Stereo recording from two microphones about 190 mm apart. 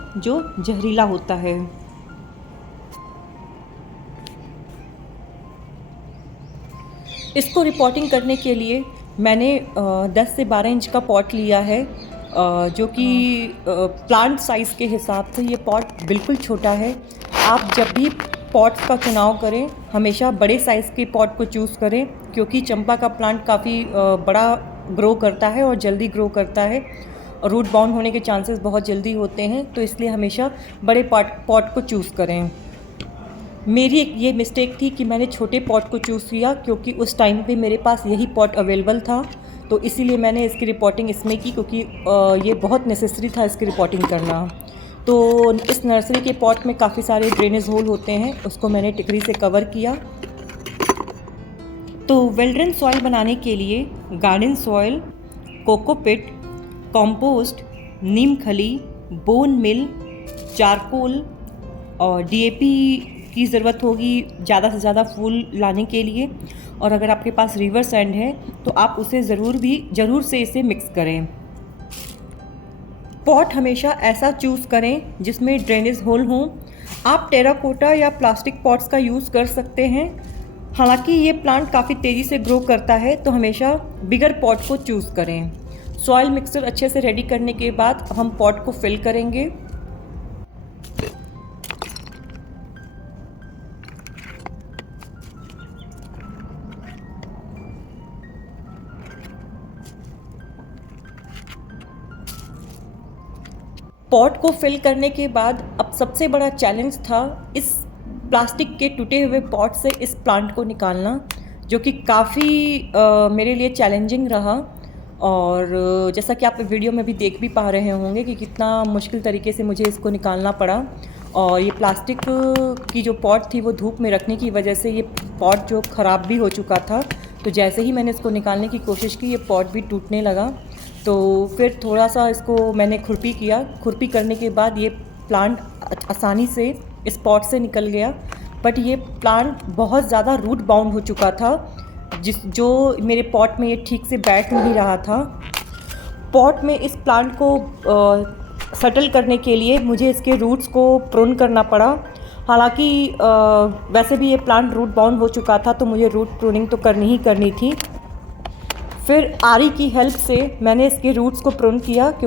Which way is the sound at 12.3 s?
30° left (ahead or behind).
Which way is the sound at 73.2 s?
40° left (ahead or behind).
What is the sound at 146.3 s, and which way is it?
A woman's voice, 20° left (ahead or behind).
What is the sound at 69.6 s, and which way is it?
A woman's voice, 40° left (ahead or behind).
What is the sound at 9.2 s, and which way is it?
A woman's voice, 30° left (ahead or behind).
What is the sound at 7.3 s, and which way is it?
Music, 30° left (ahead or behind).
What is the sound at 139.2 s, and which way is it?
A woman's voice, 25° left (ahead or behind).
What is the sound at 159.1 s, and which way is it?
A woman's voice, 25° left (ahead or behind).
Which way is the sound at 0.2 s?
30° left (ahead or behind).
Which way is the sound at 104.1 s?
30° left (ahead or behind).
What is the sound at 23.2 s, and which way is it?
A woman's voice, 25° left (ahead or behind).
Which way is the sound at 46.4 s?
25° left (ahead or behind).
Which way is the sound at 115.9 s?
30° left (ahead or behind).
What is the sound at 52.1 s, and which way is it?
A woman's voice, 40° left (ahead or behind).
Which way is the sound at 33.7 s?
30° left (ahead or behind).